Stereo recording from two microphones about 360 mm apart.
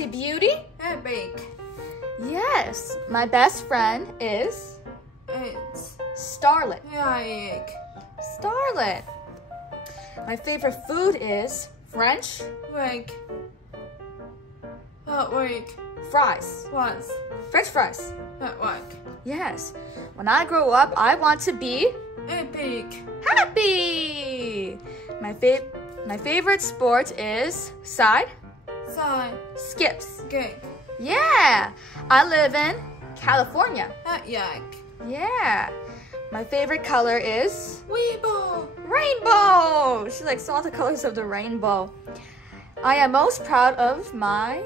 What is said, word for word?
Beauty? Epic. Yes, my best friend is... It's... Starlet. Yike. Starlet. My favorite food is French. Like... What, like... Fries. What? French fries. What, like... Yes. When I grow up, I want to be... Epic. Happy. My, fa my favorite sport is... Side. Side. Skips. Good. Yeah. I live in California. Not yuck. Yeah. My favorite color is... Rainbow. Rainbow. She likes all the colors of the rainbow. I am most proud of my...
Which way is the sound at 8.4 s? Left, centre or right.
Centre.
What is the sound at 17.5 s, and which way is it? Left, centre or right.
Speech, centre.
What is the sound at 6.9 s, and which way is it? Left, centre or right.
Speech, left.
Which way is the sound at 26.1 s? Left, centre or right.
Centre.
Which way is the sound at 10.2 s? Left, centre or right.
Centre.